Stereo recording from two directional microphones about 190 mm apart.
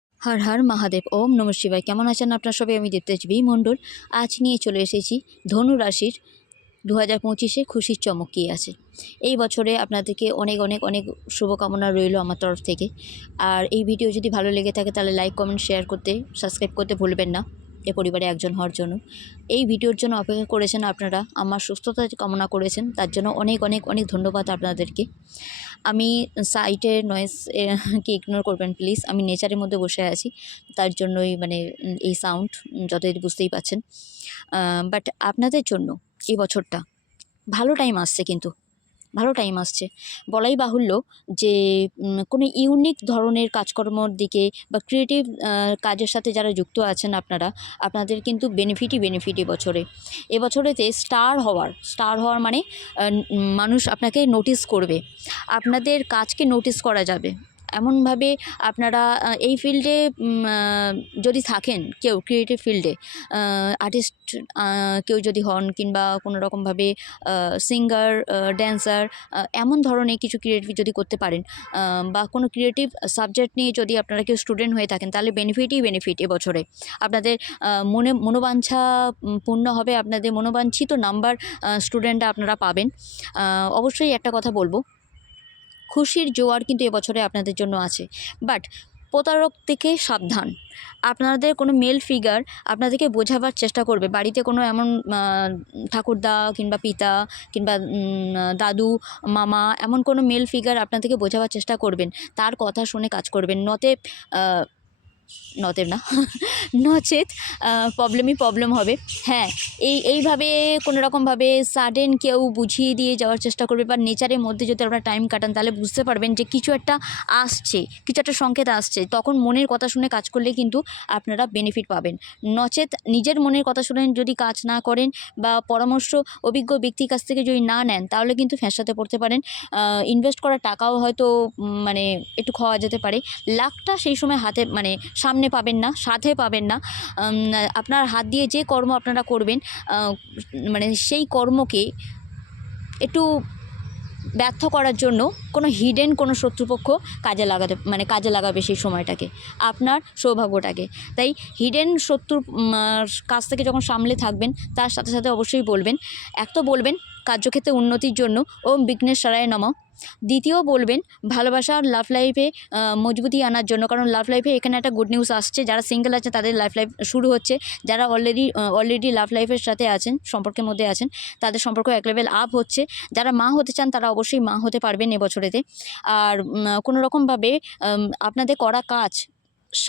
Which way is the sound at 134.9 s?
40° left (ahead or behind).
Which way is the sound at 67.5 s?
45° left (ahead or behind).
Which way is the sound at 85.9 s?
35° left (ahead or behind).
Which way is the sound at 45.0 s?
35° left (ahead or behind).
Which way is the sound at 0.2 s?
50° left (ahead or behind).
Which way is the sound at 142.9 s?
40° left (ahead or behind).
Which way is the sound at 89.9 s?
50° left (ahead or behind).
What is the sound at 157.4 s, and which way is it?
Speech, 45° left (ahead or behind).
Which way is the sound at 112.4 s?
40° left (ahead or behind).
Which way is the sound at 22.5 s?
45° left (ahead or behind).